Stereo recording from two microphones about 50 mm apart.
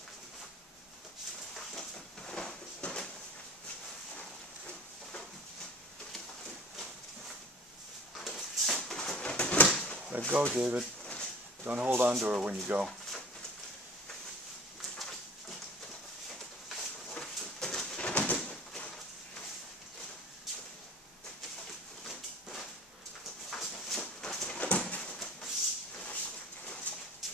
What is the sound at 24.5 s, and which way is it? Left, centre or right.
Dog, left.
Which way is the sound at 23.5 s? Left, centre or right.
Centre.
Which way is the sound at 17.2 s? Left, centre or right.
Centre.